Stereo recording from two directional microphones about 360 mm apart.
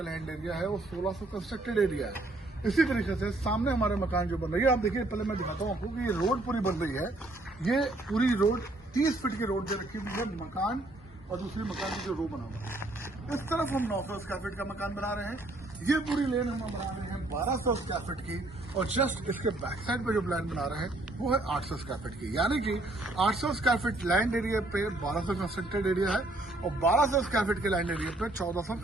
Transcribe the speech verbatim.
Land area है वो सोलह सौ कंस्ट्रक्टेड एरिया है। इसी तरीके से सामने हमारे मकान जो बन रही है, आप देखिए, पहले मैं दिखाता हूँ आपको कि ये रोड पूरी बन रही है। ये पूरी रोड तीस फीट की रोड पे रखी हुई है, मकान और दूसरी मकान की जो रो बना हुआ है। इस तरफ हम नौ सौ स्क्वायर फीट का मकान बना रहे हैं। ये पूरी लेन हम बना रहे हैं बारह सौ स्क्वायर फीट की, और जस्ट इसके बैक साइड पे जो प्लान बना रहे हैं वो है आठ सौ स्क्वायर फीट की। यानी कि आठ सौ स्क्वायर फीट लैंड एरिया पे बारह सौ कंस्ट्रक्टेड एरिया है, और बारह सौ स्क्वायर फीट के लैंड एरिया पे चौदह सौ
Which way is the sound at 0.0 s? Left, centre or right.
Centre.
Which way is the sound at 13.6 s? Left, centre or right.
Centre.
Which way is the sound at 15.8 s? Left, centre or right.
Centre.